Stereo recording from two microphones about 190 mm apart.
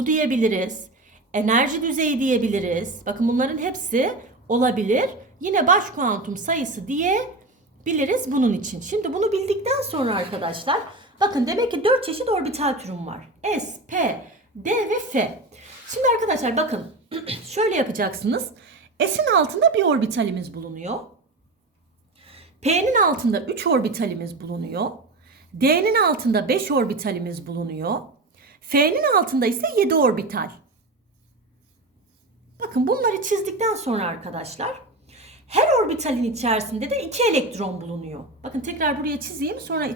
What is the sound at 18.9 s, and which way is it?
A woman's voice, 70° right (ahead or behind).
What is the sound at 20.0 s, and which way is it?
A woman's voice, 70° right (ahead or behind).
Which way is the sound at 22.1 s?
30° right (ahead or behind).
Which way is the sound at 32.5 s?
50° right (ahead or behind).